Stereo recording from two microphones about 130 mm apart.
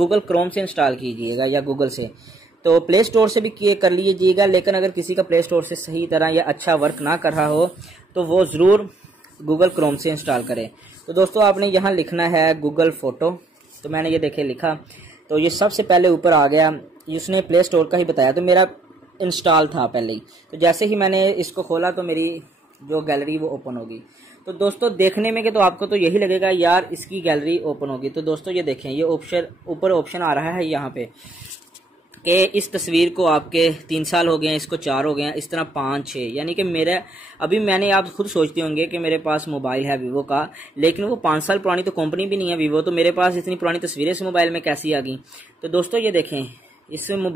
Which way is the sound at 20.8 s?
25° right (ahead or behind).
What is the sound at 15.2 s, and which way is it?
Speech, 25° right (ahead or behind).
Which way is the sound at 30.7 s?
Centre (ahead or behind).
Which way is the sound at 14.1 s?
5° right (ahead or behind).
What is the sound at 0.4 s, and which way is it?
Speech, 10° left (ahead or behind).